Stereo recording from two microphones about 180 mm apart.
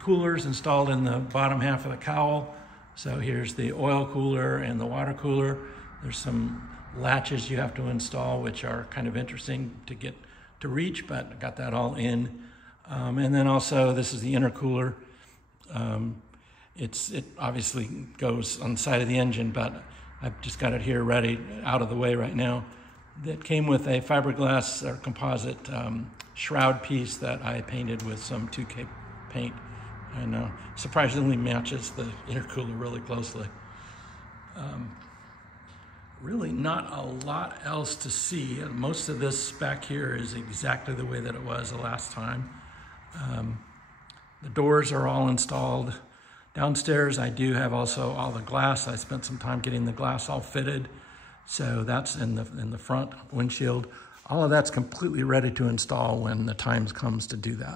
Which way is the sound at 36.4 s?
5° right (ahead or behind).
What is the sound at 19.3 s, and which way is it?
Speech, centre (ahead or behind).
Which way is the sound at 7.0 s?
Centre (ahead or behind).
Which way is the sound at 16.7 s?
5° left (ahead or behind).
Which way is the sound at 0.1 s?
Centre (ahead or behind).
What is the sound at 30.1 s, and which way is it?
Speech, centre (ahead or behind).